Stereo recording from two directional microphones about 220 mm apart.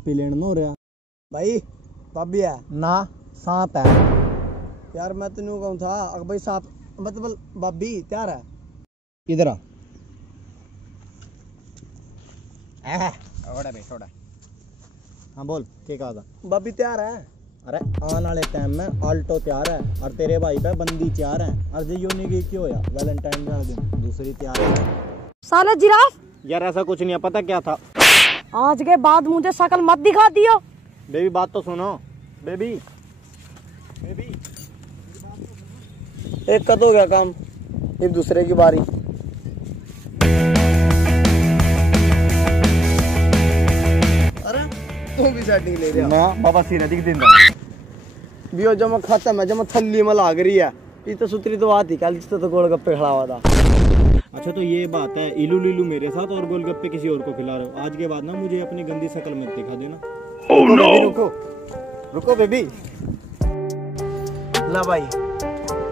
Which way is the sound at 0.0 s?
45° right (ahead or behind).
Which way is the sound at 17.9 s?
Centre (ahead or behind).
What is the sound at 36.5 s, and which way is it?
Speech, 40° left (ahead or behind).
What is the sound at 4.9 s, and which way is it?
Speech, 35° right (ahead or behind).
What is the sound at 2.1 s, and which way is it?
Speech, 35° right (ahead or behind).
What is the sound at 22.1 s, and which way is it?
Speech, centre (ahead or behind).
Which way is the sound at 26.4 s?
5° left (ahead or behind).